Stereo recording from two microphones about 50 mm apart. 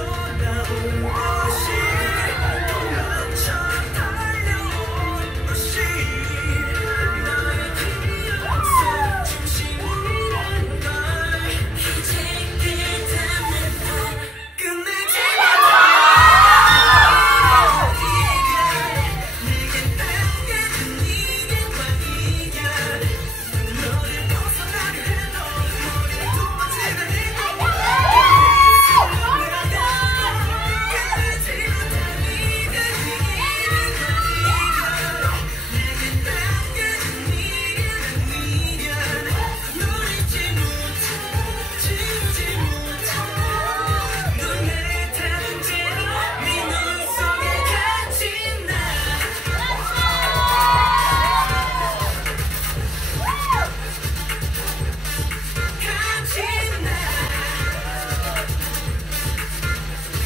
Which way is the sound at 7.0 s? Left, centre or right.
Centre.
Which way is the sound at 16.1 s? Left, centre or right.
Centre.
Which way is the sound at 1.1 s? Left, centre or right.
Centre.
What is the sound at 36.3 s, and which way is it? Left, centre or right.
Music, centre.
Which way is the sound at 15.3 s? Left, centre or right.
Centre.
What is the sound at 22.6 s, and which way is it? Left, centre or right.
Music, centre.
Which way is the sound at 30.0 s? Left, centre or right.
Centre.